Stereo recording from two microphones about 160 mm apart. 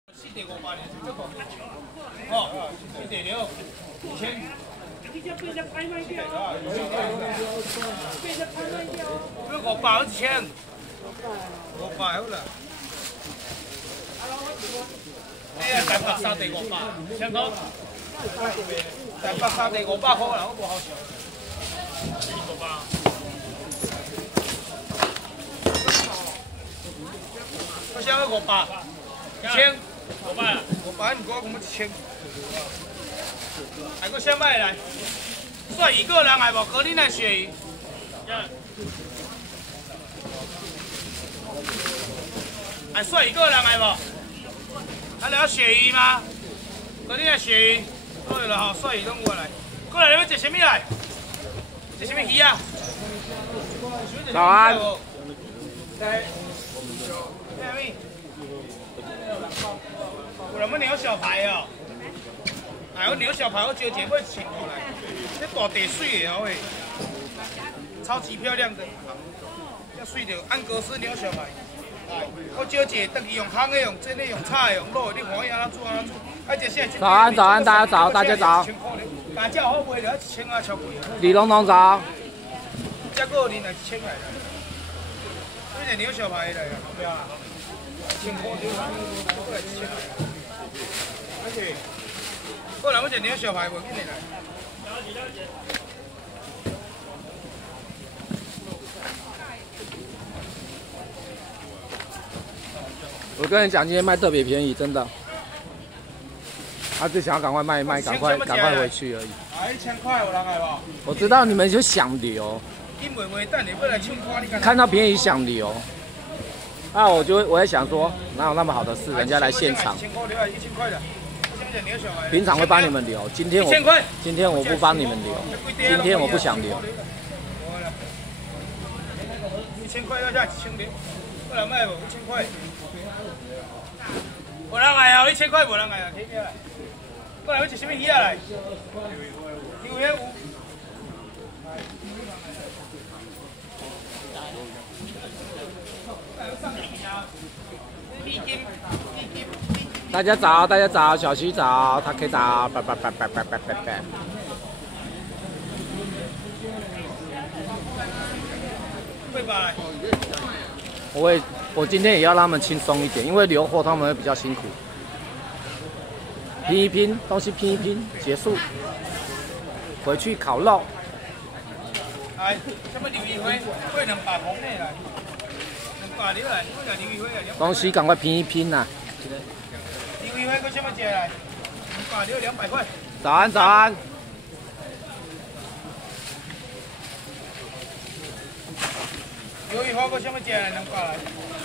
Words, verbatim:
四点五八年是这个，哦，四点六，五千。你这被人拍卖掉，被人拍卖掉。这个八千，五百好了。哎呀，大白三地五百，香港。大白三地五百块啦，我无好笑。五百。 我想要五百，一千，五百啊，五百唔够，我们一千。还个想买来，算一个人还无？哥，你来选伊。还算一个人还无？还要选伊吗？哥，你来选伊。对了哈，算一个过来。过来，你要食什么来？食什么鱼啊？早安。来。 有人要鸟小排哦，还有鸟小排，我觉得姐会请过来，这大地水的哦喂，超级漂亮的，要水着安格斯鸟小排，哎，我叫姐等于用烘的用，真的用炒的用卤的，你看伊安怎煮安怎煮，而且现在早安早安，大家早，大家早。大家好卖了一千啊，超贵。李龙龙早。这个你来一千来了，这是鸟小排来的，好不要啊？ 千块就过来一千来，而且过来我这鸟小排无紧来。我跟你讲，今天卖特别便宜，真的。他只想要赶快卖一卖，赶快赶快回去而已。啊，一千块有人来无？我知道你们就想留。因为为等你要来抢看，你看到便宜想留。 啊，我就我在想说，哪有那么好的事，人家来现场，平常会帮你们留，今天我今天我不帮你们留，今天我不想留。一千块要下一千六，不然卖无一千块。无人来啊，一千块无人来啊，起起来。过来要食什么鱼啊来？有遐有。 大家早，大家早，小徐早，他可以早，拜拜拜拜拜拜拜拜。我也，我今天也要让他们轻松一点，因为留货他们会比较辛苦。拼一拼，东西拼一拼，结束，回去烤肉。哎，什么刘一辉，会能把红内来。 东西赶快拼一拼呐！刘一辉，佢什么价来？八六两百块。早安，早安。刘一辉，佢什么价来？两百来。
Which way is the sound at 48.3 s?
10° left (ahead or behind).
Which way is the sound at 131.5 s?
15° left (ahead or behind).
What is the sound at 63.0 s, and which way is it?
A man's voice, 10° left (ahead or behind).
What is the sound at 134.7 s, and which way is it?
Speech, 15° left (ahead or behind).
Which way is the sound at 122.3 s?
20° right (ahead or behind).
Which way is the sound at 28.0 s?
15° left (ahead or behind).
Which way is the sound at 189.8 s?
15° left (ahead or behind).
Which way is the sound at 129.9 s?
15° left (ahead or behind).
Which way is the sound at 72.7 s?
15° left (ahead or behind).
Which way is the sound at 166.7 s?
20° right (ahead or behind).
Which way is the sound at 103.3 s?
15° right (ahead or behind).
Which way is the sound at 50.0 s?
10° left (ahead or behind).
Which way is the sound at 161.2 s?
20° right (ahead or behind).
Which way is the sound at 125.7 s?
15° left (ahead or behind).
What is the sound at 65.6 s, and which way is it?
A man's voice, 10° left (ahead or behind).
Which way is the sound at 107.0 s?
15° right (ahead or behind).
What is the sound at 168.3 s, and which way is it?
Speech, 20° right (ahead or behind).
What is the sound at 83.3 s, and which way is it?
A man's voice, 10° left (ahead or behind).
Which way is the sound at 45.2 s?
10° left (ahead or behind).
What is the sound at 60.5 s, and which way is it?
A man's voice, 15° left (ahead or behind).